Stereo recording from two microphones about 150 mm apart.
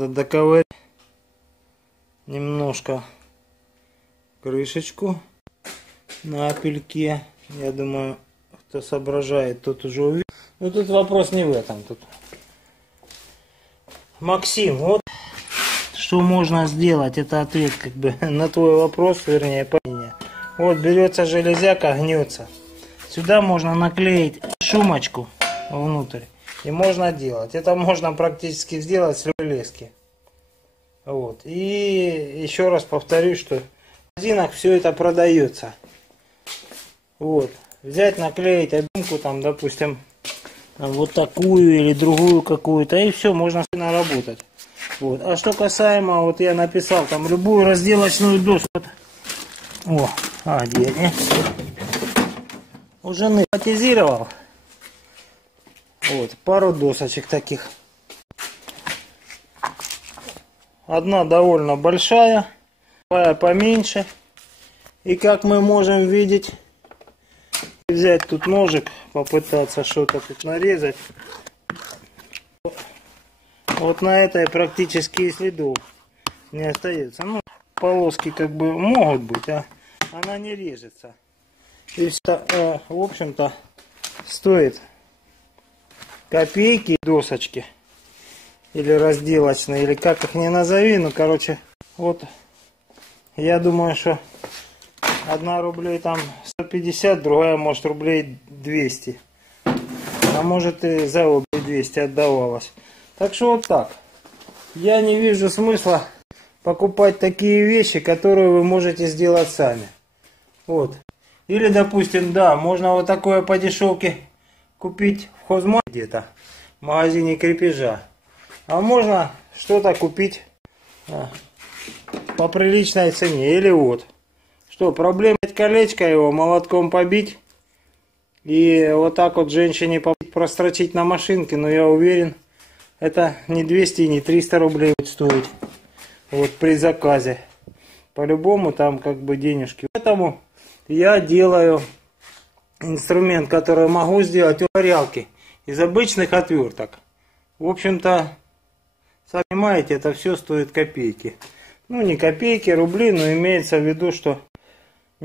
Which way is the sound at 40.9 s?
35° left (ahead or behind).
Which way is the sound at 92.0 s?
5° left (ahead or behind).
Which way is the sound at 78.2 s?
Centre (ahead or behind).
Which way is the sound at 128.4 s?
10° right (ahead or behind).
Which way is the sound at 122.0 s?
45° right (ahead or behind).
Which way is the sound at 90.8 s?
15° left (ahead or behind).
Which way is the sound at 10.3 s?
30° right (ahead or behind).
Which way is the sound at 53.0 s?
30° right (ahead or behind).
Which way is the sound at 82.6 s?
40° left (ahead or behind).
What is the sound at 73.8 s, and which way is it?
Speech, 30° left (ahead or behind).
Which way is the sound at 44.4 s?
5° right (ahead or behind).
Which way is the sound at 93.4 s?
20° left (ahead or behind).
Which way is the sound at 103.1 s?
Centre (ahead or behind).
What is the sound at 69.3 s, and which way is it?
Speech, 20° left (ahead or behind).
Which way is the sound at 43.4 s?
20° right (ahead or behind).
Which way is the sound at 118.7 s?
20° right (ahead or behind).